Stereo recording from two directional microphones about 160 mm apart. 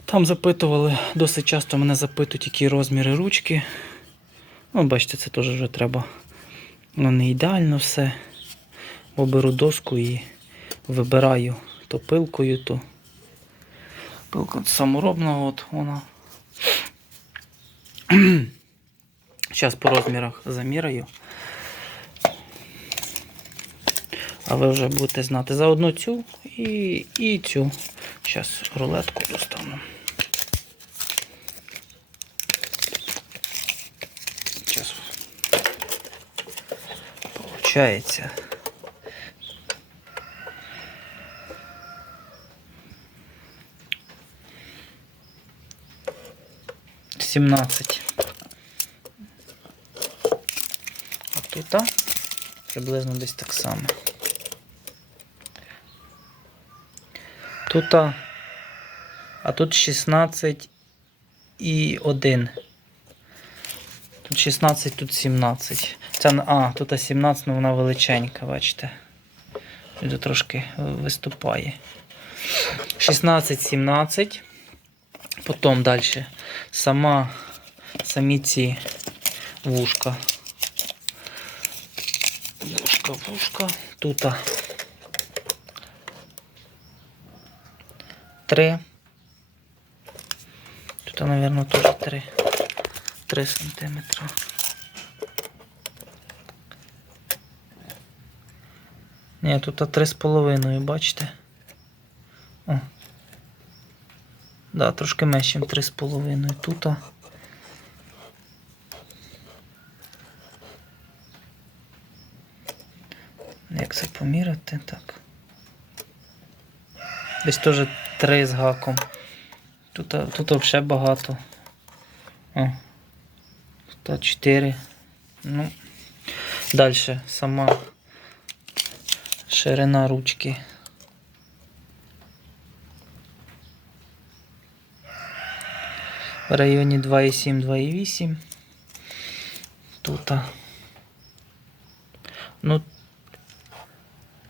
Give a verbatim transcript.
Там запитували, досить часто мене запитують, які розміри ручки. Ну, бачите, це теж вже треба. Воно не ідеально все. Бо беру доску і вибираю то пилкою, то пилка саморобна, от вона. Зараз по розмірах заміряю. А ви вже будете знати заодно цю і, і цю. Зараз рулетку достану. Зараз. Получається. сімнадцять. А тут приблизно десь так само. Тут, а тут шістнадцять і один. Тут шістнадцять, тут сімнадцять. Це, а, тут сімнадцять, але вона величенька, бачите. Тут трошки виступає. шістнадцять, сімнадцять. Потім далі сама, самі ці вушка. Вушка, вушка. Тут три. Тут, мабуть, теж три. три сантиметри. Ні, тут три з половиною, бачите? О. Да, трошки менше, ніж три з половиною. Тут як це поміряти? Так. Десь теж три з гаком. Тут, тут взагалі багато. О. Тут чотири. Ну. Далі сама ширина ручки. В районі два і сім - два і вісім. Тут. Ну,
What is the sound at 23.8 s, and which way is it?
Whispering, 40° left (ahead or behind).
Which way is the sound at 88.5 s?
Centre (ahead or behind).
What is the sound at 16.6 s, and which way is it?
Snort, 10° left (ahead or behind).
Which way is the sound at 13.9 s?
5° left (ahead or behind).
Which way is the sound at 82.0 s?
65° left (ahead or behind).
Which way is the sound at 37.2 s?
20° left (ahead or behind).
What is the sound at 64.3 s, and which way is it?
Speech, 10° left (ahead or behind).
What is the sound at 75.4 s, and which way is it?
Speech, 5° left (ahead or behind).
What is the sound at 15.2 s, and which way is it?
Speech, centre (ahead or behind).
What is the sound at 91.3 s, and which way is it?
Speech, 5° right (ahead or behind).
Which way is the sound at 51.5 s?
15° left (ahead or behind).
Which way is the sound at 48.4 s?
30° left (ahead or behind).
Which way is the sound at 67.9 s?
15° left (ahead or behind).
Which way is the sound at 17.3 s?
15° left (ahead or behind).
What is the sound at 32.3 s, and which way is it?
Crumpling, 40° left (ahead or behind).